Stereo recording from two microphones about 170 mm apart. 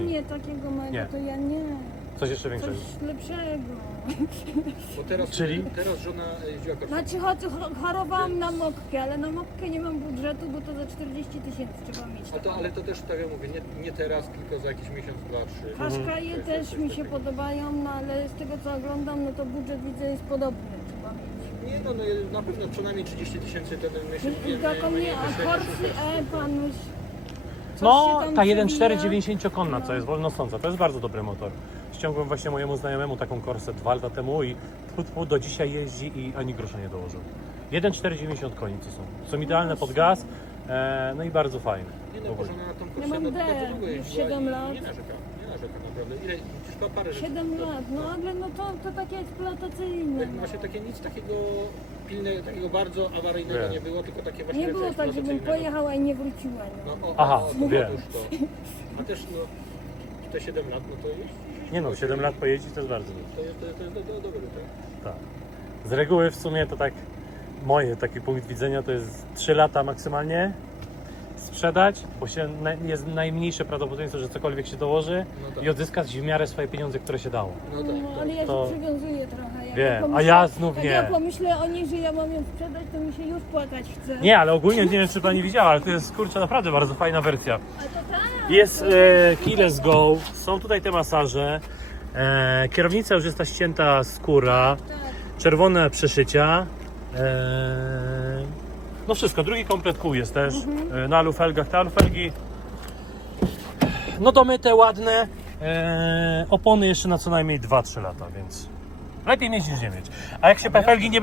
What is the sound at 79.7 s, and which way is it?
Speech, 5° right (ahead or behind).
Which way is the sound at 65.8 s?
10° right (ahead or behind).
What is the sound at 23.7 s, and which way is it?
Speech, 90° right.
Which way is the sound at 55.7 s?
25° left (ahead or behind).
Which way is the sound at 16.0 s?
25° left (ahead or behind).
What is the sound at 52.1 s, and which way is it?
Speech, 70° right (ahead or behind).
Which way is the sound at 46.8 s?
65° right (ahead or behind).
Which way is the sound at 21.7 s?
80° right.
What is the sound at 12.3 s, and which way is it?
Speech, 75° right (ahead or behind).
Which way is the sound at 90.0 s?
20° right (ahead or behind).